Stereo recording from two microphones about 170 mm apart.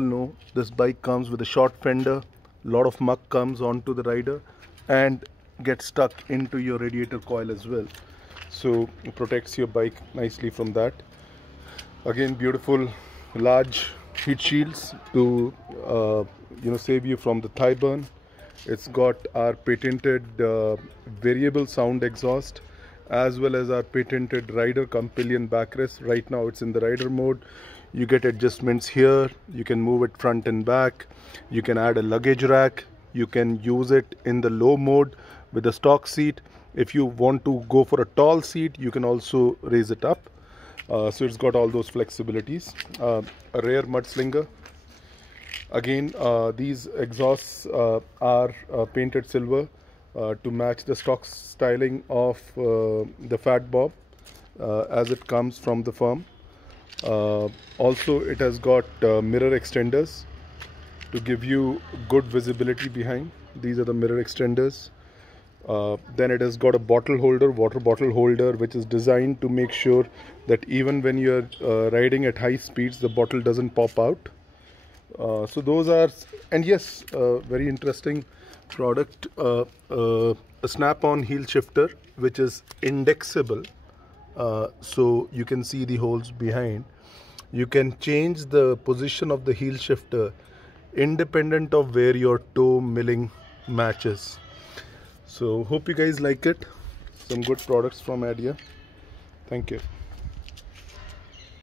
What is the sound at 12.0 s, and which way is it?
Speech, 10° left (ahead or behind).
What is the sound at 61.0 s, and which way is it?
Speech, 5° left (ahead or behind).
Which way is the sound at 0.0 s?
10° left (ahead or behind).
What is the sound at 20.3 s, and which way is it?
A man's voice, 5° left (ahead or behind).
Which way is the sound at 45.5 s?
5° left (ahead or behind).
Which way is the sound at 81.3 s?
5° left (ahead or behind).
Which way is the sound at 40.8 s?
10° left (ahead or behind).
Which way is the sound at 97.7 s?
5° left (ahead or behind).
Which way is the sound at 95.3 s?
Centre (ahead or behind).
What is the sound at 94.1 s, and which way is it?
Speech, 25° left (ahead or behind).